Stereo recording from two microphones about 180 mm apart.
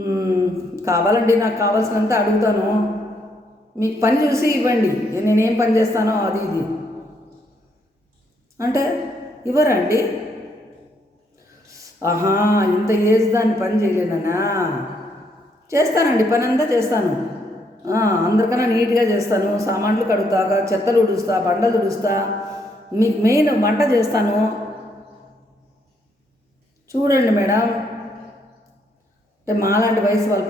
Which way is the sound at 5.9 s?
15° right (ahead or behind).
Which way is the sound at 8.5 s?
15° right (ahead or behind).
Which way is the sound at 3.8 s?
15° right (ahead or behind).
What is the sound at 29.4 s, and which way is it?
A woman's voice, 15° right (ahead or behind).